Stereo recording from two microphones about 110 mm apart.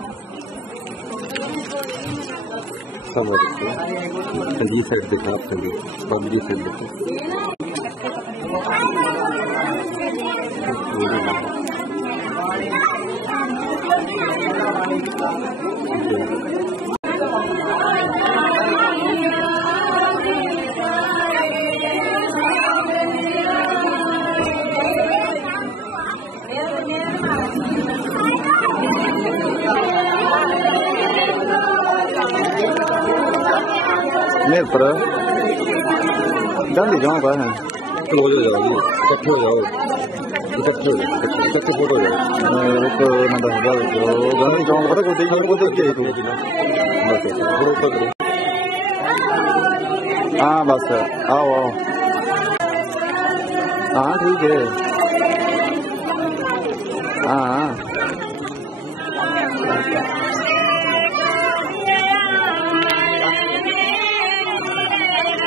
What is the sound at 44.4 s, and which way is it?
A man's voice, 50° left (ahead or behind).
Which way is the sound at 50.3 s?
Centre (ahead or behind).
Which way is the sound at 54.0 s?
5° left (ahead or behind).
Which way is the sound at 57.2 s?
Centre (ahead or behind).